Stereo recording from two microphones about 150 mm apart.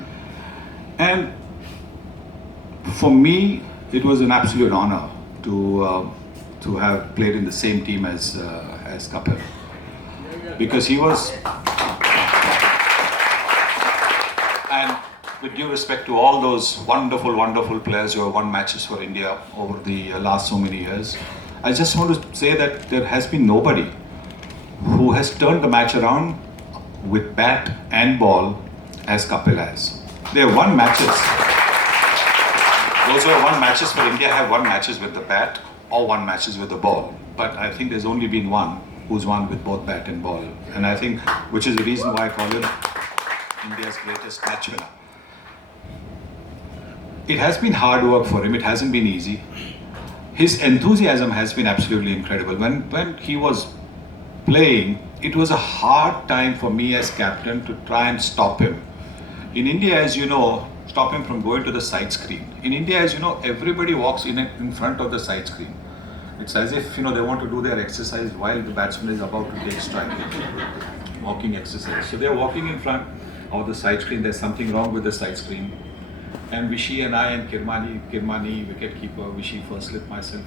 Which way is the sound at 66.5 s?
25° right (ahead or behind).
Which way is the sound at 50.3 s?
20° right (ahead or behind).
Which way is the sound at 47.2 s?
20° right (ahead or behind).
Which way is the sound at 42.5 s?
10° left (ahead or behind).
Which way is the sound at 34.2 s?
20° right (ahead or behind).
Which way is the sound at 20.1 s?
20° right (ahead or behind).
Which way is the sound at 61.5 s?
20° right (ahead or behind).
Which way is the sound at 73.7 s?
45° right (ahead or behind).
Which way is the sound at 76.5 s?
40° right (ahead or behind).